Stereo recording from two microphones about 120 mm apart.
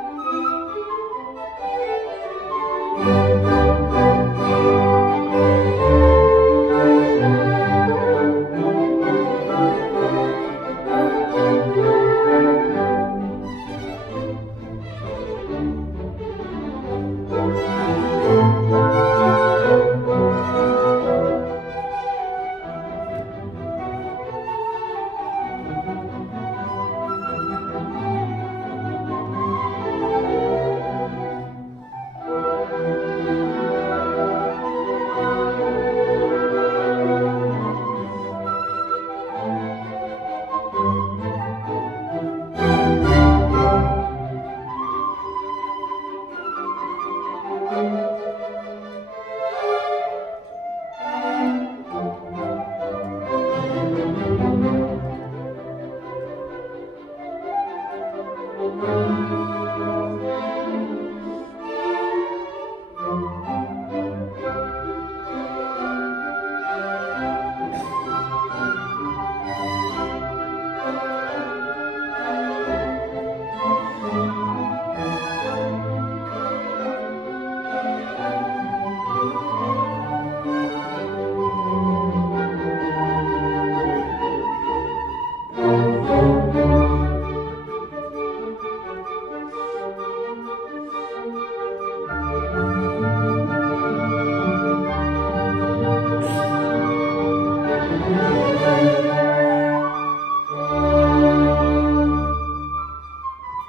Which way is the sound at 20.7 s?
20° left (ahead or behind).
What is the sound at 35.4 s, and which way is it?
Music, 35° left (ahead or behind).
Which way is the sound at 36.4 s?
20° left (ahead or behind).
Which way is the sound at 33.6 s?
25° left (ahead or behind).